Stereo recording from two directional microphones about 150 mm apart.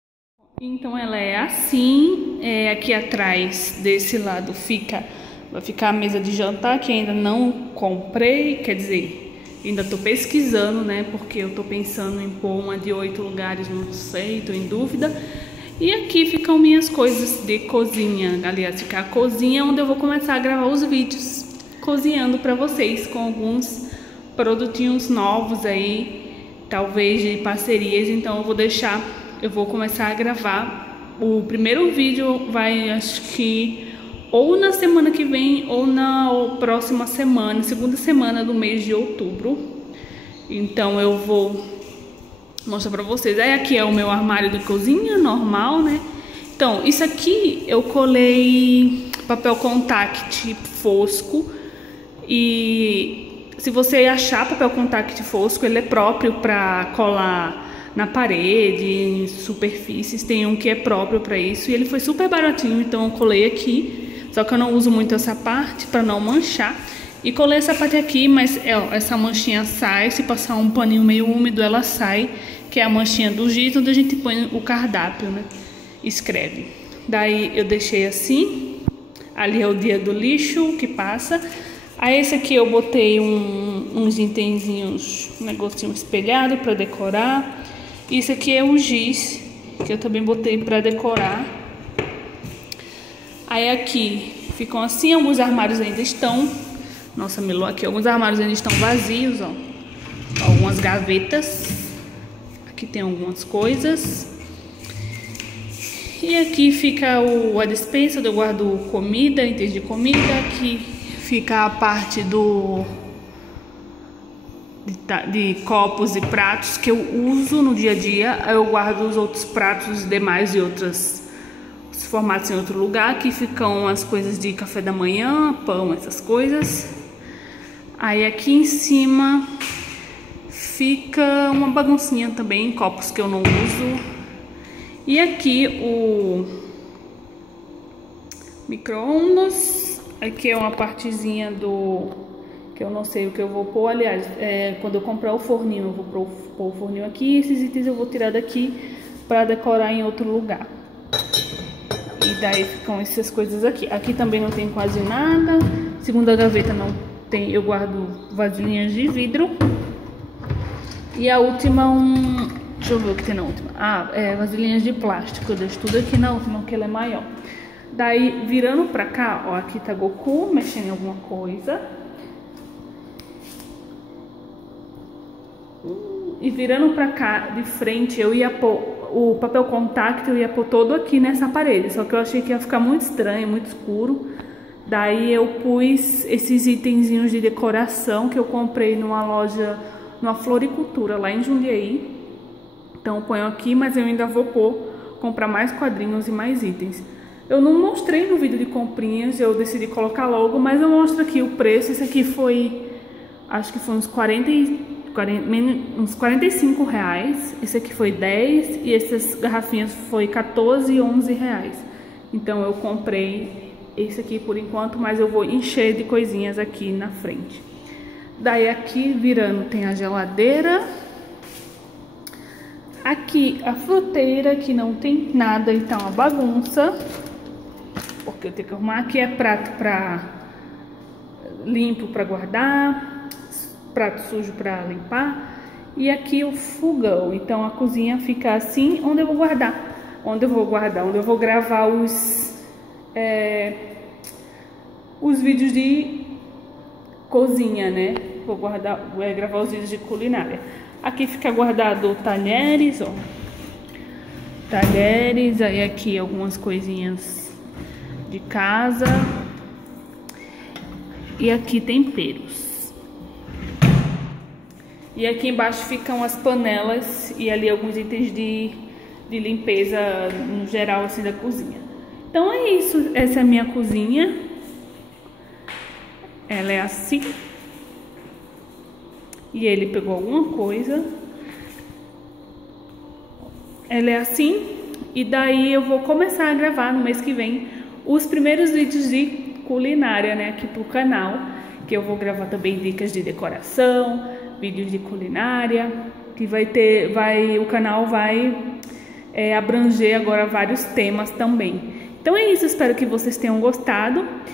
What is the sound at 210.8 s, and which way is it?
A man's voice, centre (ahead or behind).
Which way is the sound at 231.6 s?
15° right (ahead or behind).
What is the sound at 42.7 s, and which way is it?
A woman's voice, 5° right (ahead or behind).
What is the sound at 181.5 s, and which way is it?
A woman's voice, 20° right (ahead or behind).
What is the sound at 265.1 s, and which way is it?
A woman's voice, 5° left (ahead or behind).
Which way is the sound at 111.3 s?
10° right (ahead or behind).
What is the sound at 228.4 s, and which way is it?
A man's voice, 10° right (ahead or behind).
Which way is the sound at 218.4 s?
20° right (ahead or behind).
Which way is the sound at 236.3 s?
90° right.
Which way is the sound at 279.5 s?
10° right (ahead or behind).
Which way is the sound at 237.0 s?
15° right (ahead or behind).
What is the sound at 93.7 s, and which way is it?
A woman's voice, 5° right (ahead or behind).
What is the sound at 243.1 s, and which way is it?
A woman's voice, 15° right (ahead or behind).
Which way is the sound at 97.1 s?
10° right (ahead or behind).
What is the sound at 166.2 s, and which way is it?
A woman's voice, 10° right (ahead or behind).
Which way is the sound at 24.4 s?
Centre (ahead or behind).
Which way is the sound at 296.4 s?
15° right (ahead or behind).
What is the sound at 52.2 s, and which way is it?
A woman's voice, 10° right (ahead or behind).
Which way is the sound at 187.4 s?
5° right (ahead or behind).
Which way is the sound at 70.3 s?
Centre (ahead or behind).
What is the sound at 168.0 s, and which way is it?
A woman's voice, 20° right (ahead or behind).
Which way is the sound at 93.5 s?
5° right (ahead or behind).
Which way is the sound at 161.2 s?
20° right (ahead or behind).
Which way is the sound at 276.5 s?
5° left (ahead or behind).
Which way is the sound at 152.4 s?
15° right (ahead or behind).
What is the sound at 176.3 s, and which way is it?
A woman's voice, 10° right (ahead or behind).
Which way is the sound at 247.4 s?
15° right (ahead or behind).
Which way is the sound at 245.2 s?
5° right (ahead or behind).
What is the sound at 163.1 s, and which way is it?
A woman's voice, 5° right (ahead or behind).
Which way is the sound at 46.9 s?
15° right (ahead or behind).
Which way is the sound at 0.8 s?
Centre (ahead or behind).